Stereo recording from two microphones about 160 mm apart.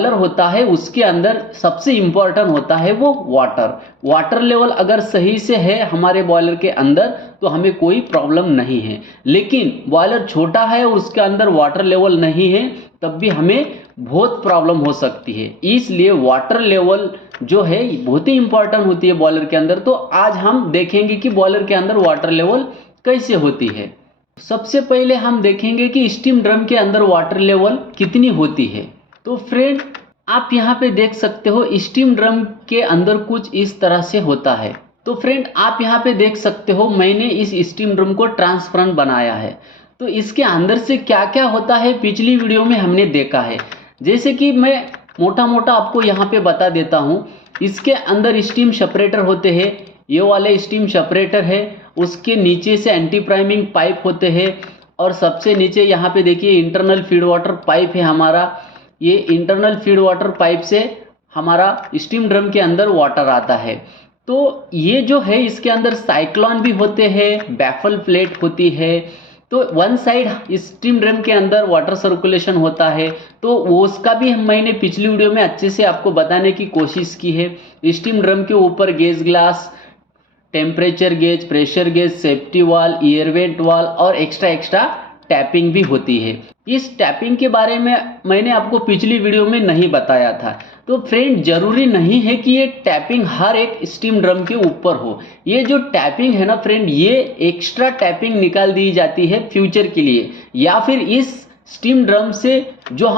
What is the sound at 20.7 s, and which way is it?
Speech, 55° left (ahead or behind).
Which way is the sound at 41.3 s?
55° left (ahead or behind).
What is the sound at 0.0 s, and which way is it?
Speech, 55° left (ahead or behind).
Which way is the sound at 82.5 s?
55° left (ahead or behind).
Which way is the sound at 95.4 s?
50° left (ahead or behind).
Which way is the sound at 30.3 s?
60° left (ahead or behind).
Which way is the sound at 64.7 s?
55° left (ahead or behind).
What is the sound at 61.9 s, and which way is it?
A woman's voice, 55° left (ahead or behind).